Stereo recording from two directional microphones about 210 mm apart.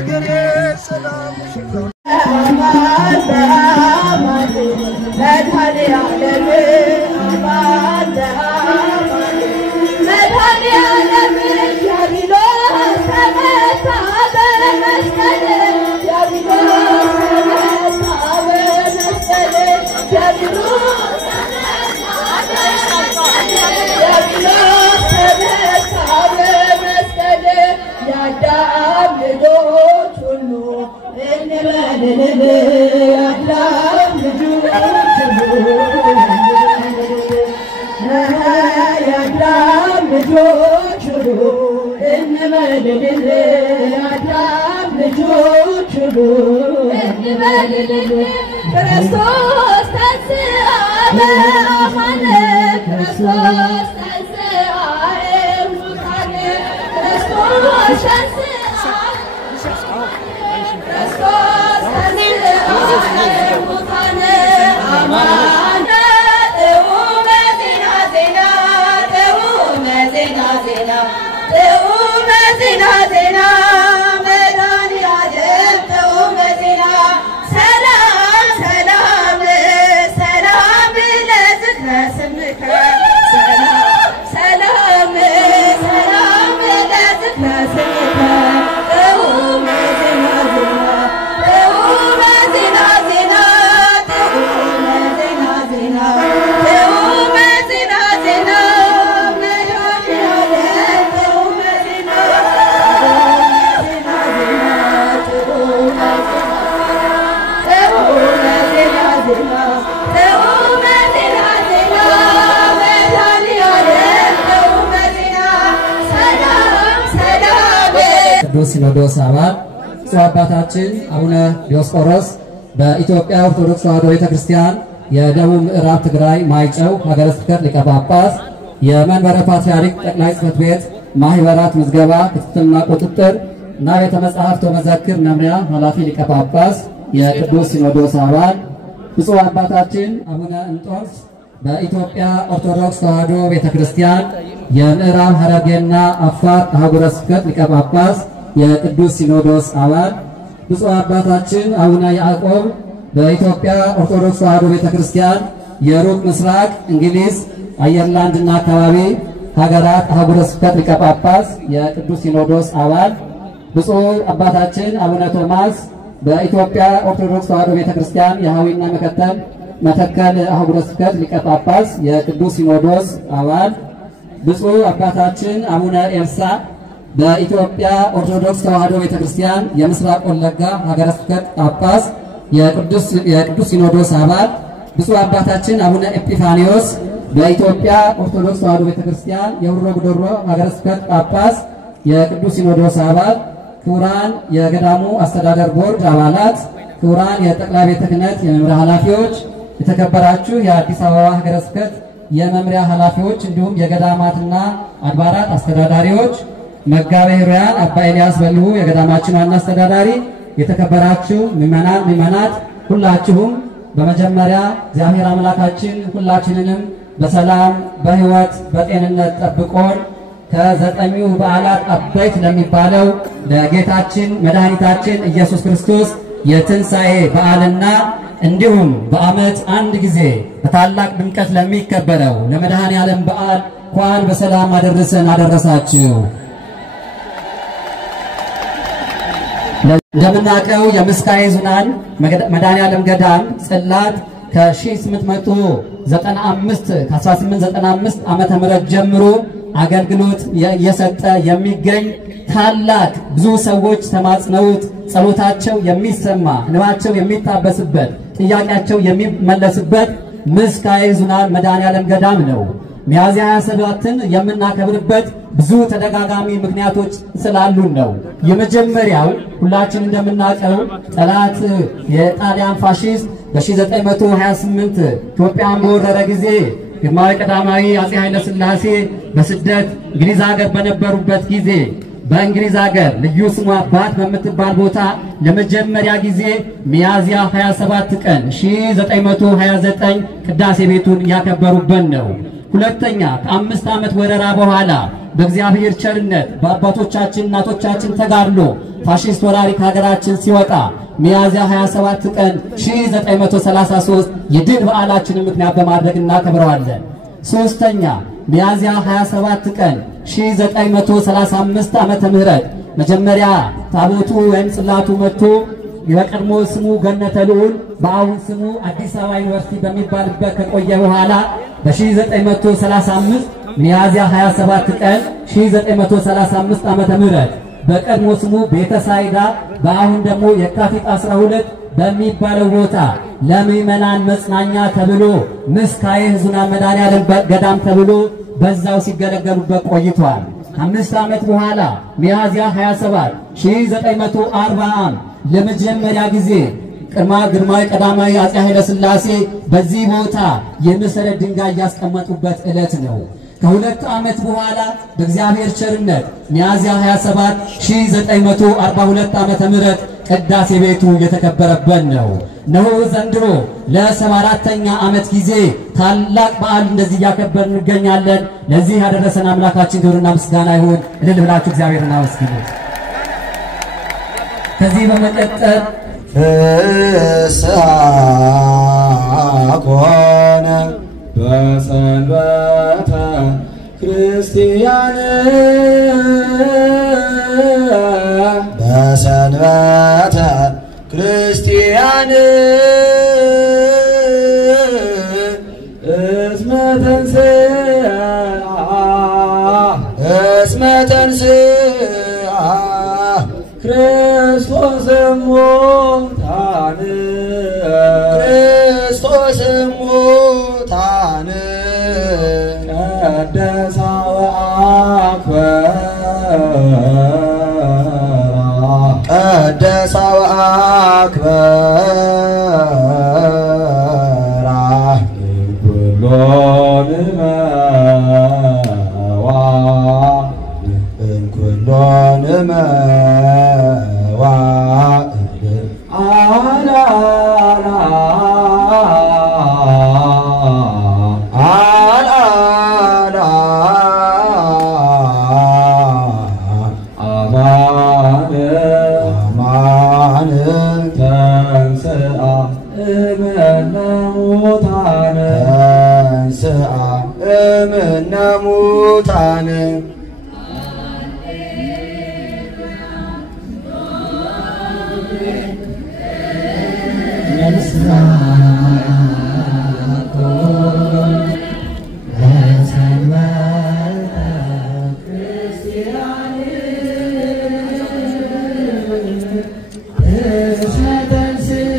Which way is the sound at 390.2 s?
20° right (ahead or behind).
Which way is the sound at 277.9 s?
15° left (ahead or behind).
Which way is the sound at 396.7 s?
25° right (ahead or behind).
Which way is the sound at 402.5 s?
25° right (ahead or behind).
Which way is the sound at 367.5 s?
25° left (ahead or behind).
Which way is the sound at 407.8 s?
20° right (ahead or behind).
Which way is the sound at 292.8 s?
25° left (ahead or behind).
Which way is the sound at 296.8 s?
25° left (ahead or behind).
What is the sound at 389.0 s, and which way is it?
Mantra, 20° right (ahead or behind).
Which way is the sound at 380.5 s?
25° right (ahead or behind).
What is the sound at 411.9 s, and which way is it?
Music, 25° right (ahead or behind).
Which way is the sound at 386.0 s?
25° right (ahead or behind).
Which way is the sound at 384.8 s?
25° right (ahead or behind).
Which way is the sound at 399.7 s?
25° right (ahead or behind).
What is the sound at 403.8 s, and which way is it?
Male singing, 25° right (ahead or behind).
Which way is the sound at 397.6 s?
25° right (ahead or behind).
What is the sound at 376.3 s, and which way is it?
Mantra, 10° right (ahead or behind).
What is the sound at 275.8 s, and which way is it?
A man's voice, 25° left (ahead or behind).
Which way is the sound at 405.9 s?
25° right (ahead or behind).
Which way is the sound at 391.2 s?
25° right (ahead or behind).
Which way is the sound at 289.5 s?
25° left (ahead or behind).